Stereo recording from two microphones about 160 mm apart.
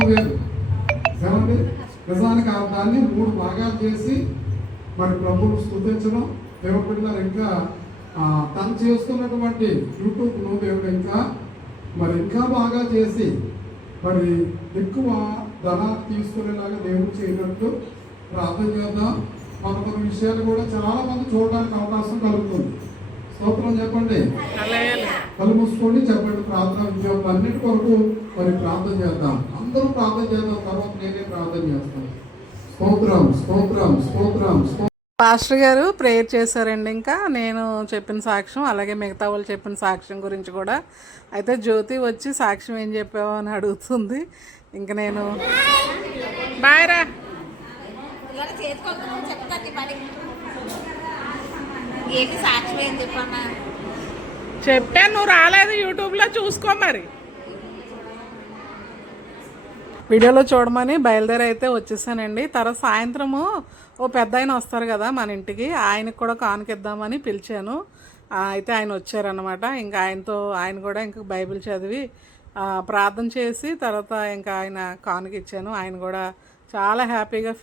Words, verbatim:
ఏమండి నిజానికి దాన్ని మూడు భాగాలు చేసి మరి ప్రభువును స్తుతించడం దేవుడిన్నారు. ఇంకా తను చేస్తున్నటువంటి యూట్యూబ్ను దేవుడు ఇంకా మరి ఇంకా బాగా చేసి మరి ఎక్కువ ధన తీసుకునేలాగా దేవుడు చేయనట్టు ప్రార్థన చేద్దాం. మన కొన్ని విషయాలు కూడా చాలా మంది చూడడానికి అవకాశం కలుగుతుంది. స్తోత్రం చెప్పండి. కళ్ళు మూసుకోండి, చెప్పండి. ప్రార్థన విజ్ఞాపనలు అన్నిటి కొరకు మరి ప్రార్థన చేద్దాం. అందరూ ప్రార్థన చేద్దాం. తర్వాత నేనే ప్రార్థన చేస్తాను. స్తోత్రం స్తోత్రం స్తోత్రం. పాస్టర్ గారు ప్రేయర్ చేశారండి. ఇంకా నేను చెప్పిన సాక్ష్యం అలాగే మిగతా వాళ్ళు చెప్పిన సాక్ష్యం గురించి కూడా అయితే జ్యోతి వచ్చి సాక్ష్యం ఏం చెప్పావో అని అడుగుతుంది. ఇంకా నేను బాయ్రా చెప్పాను, నువ్వు రాలేదు. యూట్యూబ్లో చూసుకో మరి. వీడియోలో చూడమని బయలుదేరి అయితే వచ్చేసానండి. తర్వాత సాయంత్రము ఓ పెద్ద ఆయన వస్తారు కదా మన ఇంటికి, ఆయనకు కూడా కానుకిద్దామని పిలిచాను. అయితే ఆయన వచ్చారనమాట. ఇంకా ఆయనతో ఆయన కూడా ఇంకా బైబిల్ చదివి ప్రార్థన చేసి తర్వాత ఇంకా ఆయన కానుక ఇచ్చాను. ఆయన కూడా చాలా హ్యాపీగా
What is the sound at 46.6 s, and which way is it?
A woman's voice, 10° left (ahead or behind).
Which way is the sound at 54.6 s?
10° left (ahead or behind).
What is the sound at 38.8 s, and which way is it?
A woman's voice, 15° right (ahead or behind).